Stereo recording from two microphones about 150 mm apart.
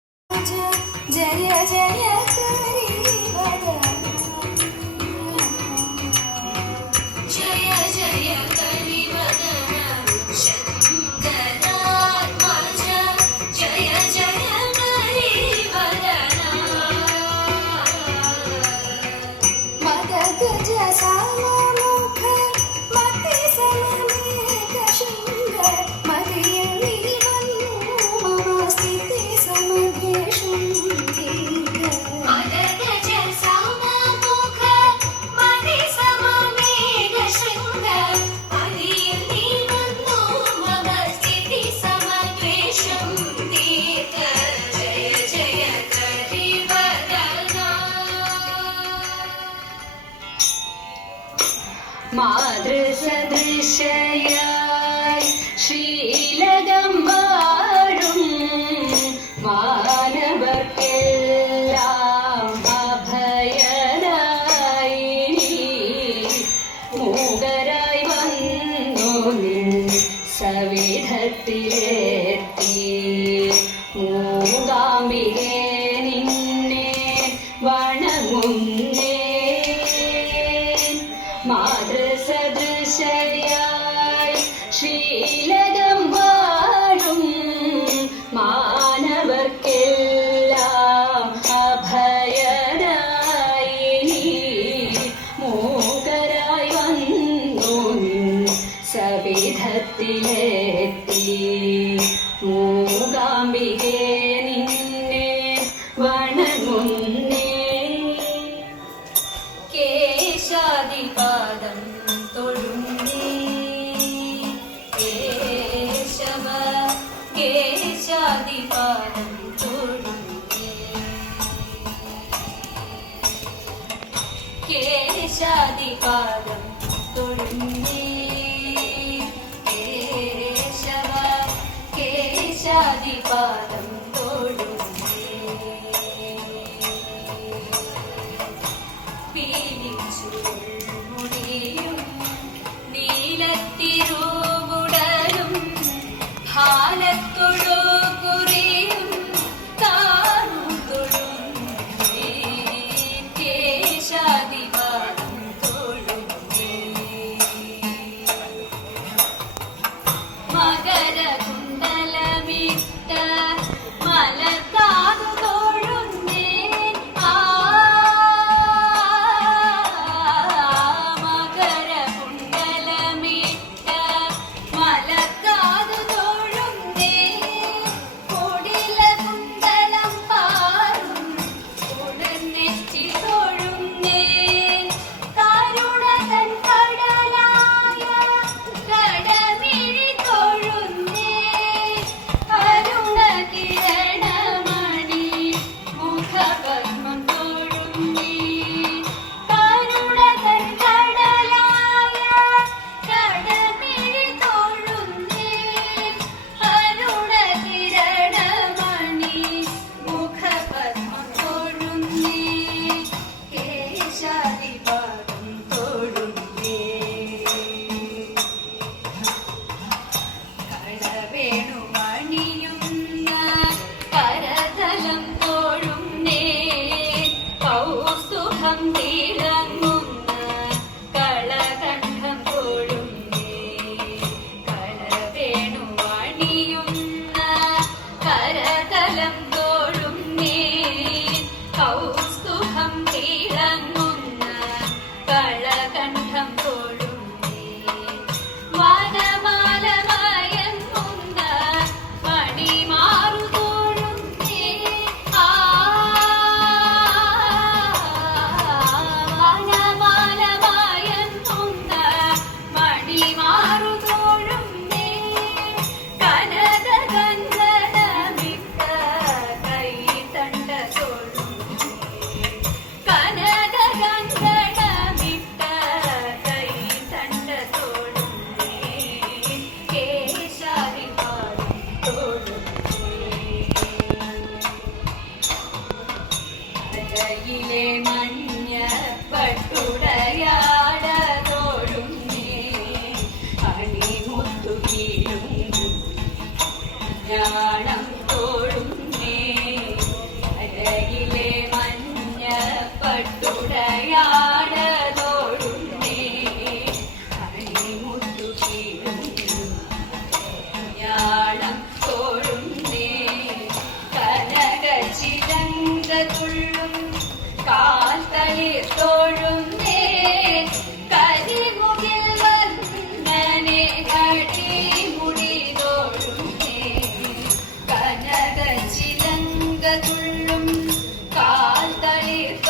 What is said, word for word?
जय जय करी वदना जय जय करी वदना शंकरात्मज जय जय करी वदना मद गज सामुख मति सममेक शृंग मदियनी मम स्थिति समभेषु മാതൃസദൃശയായി ശ്രീലകമ്പാടും മാനവർക്കെല്ലാം അഭയദായിനി മൂകരായി വന്നു നിൻ സവിധത്തിലെത്തി മൂകാംബികേ നിന്നെ വണങ്ങുന്നേ മാതൃസദൃശയായി ശ്രീലകമ്പാടും മാനവർക്കെല്ലാം അഭയദായിനി മൂകരായി വന്നു സവിധത്തിലെത്തി മൂകാംബികേ നിന്നെ വണങ്ങുന്നേ കേശാദിപാദം തൊഴുന്നേ കേശവ കേശാദിപാദം തൊഴുന്നേ കേശാദിപാദം തൊഴുന്നേ കേശവ കേശാദിപാദം തൊഴുന്നേ പീലിച്ചുമുടിയും നീലത്തിരുവുടലും ഭാലത്തൊഴുകുറിയും താനും തൊഴുന്നേ കേശാദിപാദം തൊഴുന്നേ മകരകുണ്ടലമിട്ട മലത്താതു തൊഴുന്നേ ആ മകരകുണ്ടലമിട്ട മലത്താതു തൊഴുന്നേ കൊടില കുണ്ടലം പാറും കൊടന്നെറ്റി തൊഴുന്നേ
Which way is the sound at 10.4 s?
30° right (ahead or behind).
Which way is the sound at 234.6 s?
40° right (ahead or behind).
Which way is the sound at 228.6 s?
45° right (ahead or behind).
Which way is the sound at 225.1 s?
45° right (ahead or behind).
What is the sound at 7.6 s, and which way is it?
Music, 30° right (ahead or behind).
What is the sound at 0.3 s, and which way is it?
Music, 30° right (ahead or behind).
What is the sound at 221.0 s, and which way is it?
Music, 50° right (ahead or behind).